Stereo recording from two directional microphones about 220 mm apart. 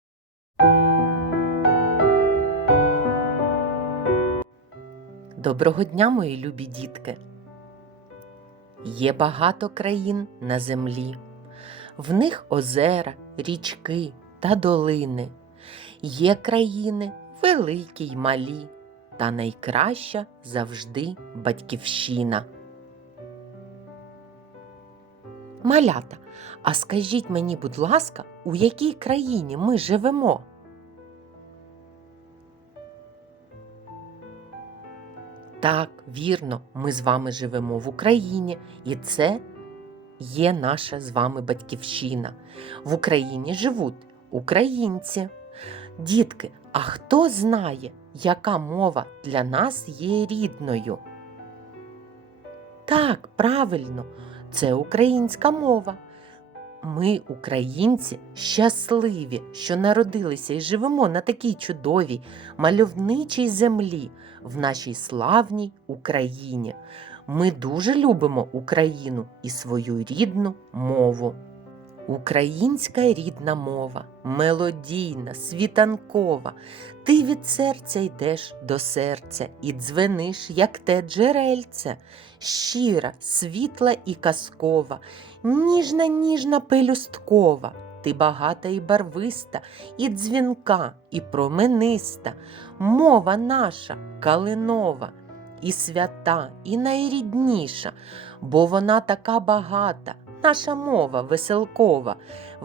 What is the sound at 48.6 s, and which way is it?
Speech, 10° right (ahead or behind).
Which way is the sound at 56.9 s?
25° right (ahead or behind).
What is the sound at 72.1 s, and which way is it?
Speech, 25° right (ahead or behind).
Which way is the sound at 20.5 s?
20° right (ahead or behind).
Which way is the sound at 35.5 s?
25° right (ahead or behind).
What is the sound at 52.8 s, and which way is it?
Speech, 25° right (ahead or behind).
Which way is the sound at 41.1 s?
25° right (ahead or behind).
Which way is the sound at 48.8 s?
25° right (ahead or behind).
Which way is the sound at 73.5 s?
15° right (ahead or behind).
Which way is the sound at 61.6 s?
25° right (ahead or behind).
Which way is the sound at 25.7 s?
30° right (ahead or behind).